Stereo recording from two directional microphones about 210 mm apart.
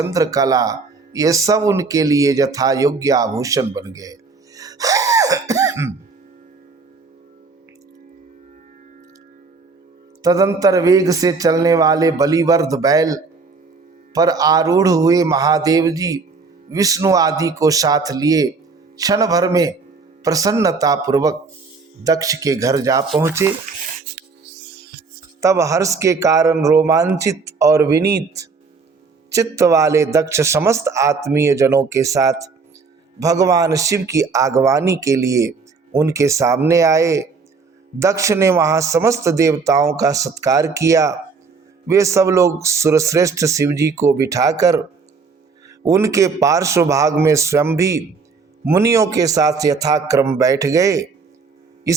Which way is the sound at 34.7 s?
15° right (ahead or behind).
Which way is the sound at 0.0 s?
15° right (ahead or behind).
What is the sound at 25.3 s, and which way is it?
A man's voice, 15° right (ahead or behind).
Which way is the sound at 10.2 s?
15° right (ahead or behind).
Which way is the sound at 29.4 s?
15° right (ahead or behind).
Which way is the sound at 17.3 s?
15° right (ahead or behind).